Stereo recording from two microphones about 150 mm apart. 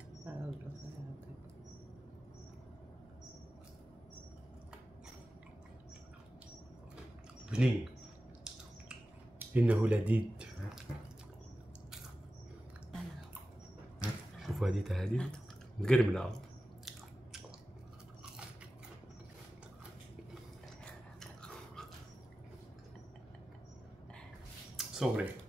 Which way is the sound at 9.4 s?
10° right (ahead or behind).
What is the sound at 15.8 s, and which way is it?
Speech, 5° left (ahead or behind).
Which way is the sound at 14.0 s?
5° right (ahead or behind).